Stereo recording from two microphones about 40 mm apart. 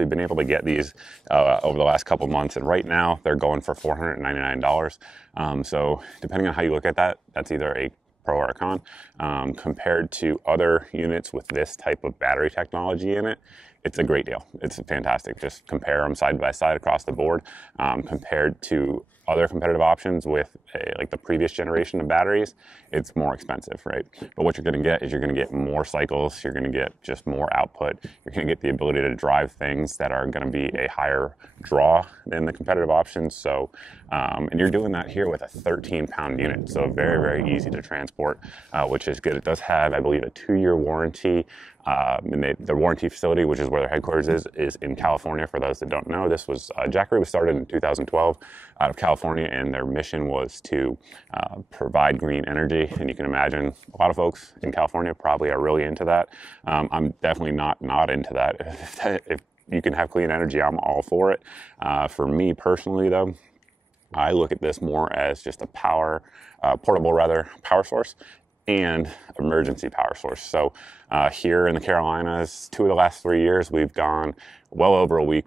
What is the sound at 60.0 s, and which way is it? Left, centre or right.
Speech, right.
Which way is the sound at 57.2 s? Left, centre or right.
Centre.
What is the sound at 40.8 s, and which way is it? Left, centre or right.
Speech, centre.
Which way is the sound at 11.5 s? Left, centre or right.
Centre.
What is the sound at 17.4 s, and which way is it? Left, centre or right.
Speech, right.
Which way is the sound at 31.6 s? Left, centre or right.
Right.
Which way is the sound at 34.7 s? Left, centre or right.
Centre.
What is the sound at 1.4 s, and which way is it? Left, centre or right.
Speech, centre.